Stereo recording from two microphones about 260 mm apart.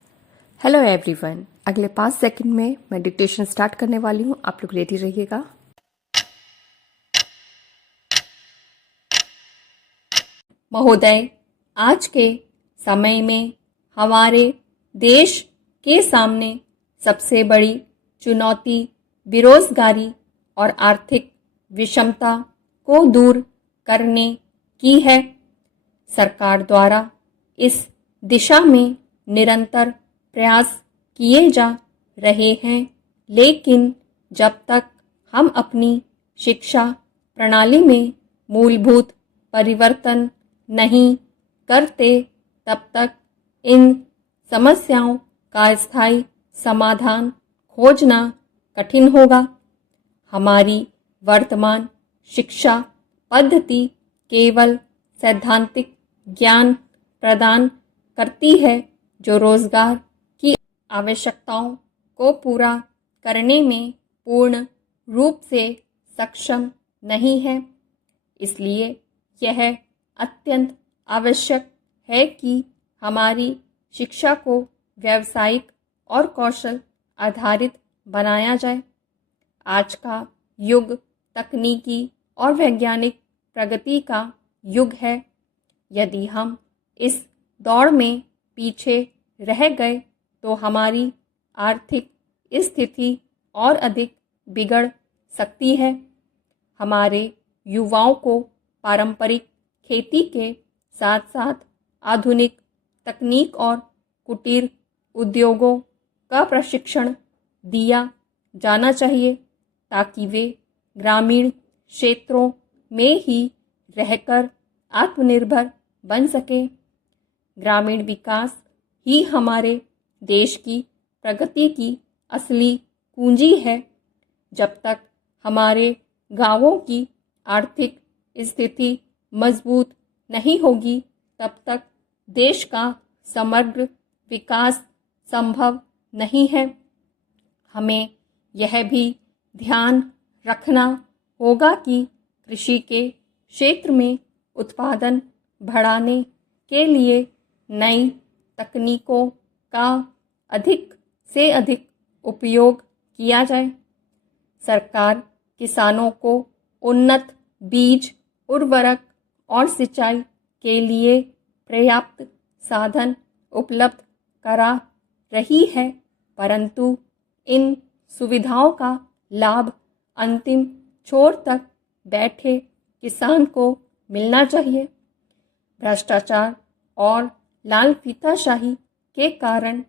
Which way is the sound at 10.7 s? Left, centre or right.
Centre.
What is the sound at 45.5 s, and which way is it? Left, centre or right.
A woman's voice, centre.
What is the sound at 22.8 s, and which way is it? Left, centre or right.
A woman's voice, centre.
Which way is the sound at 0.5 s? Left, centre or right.
Centre.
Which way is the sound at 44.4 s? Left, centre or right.
Centre.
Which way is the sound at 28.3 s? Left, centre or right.
Centre.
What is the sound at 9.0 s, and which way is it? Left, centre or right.
Clock, centre.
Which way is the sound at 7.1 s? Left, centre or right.
Centre.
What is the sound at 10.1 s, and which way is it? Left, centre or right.
Tick-tock, centre.